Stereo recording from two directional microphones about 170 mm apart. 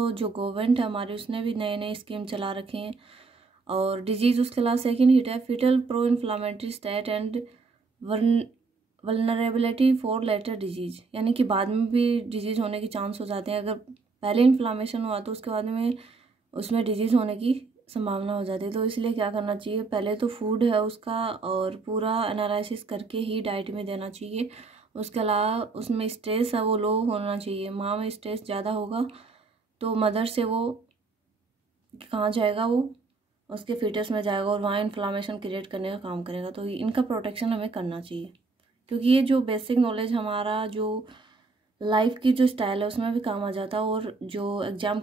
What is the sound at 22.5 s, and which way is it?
Speech, 30° right (ahead or behind).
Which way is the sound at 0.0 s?
30° right (ahead or behind).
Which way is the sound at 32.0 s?
30° right (ahead or behind).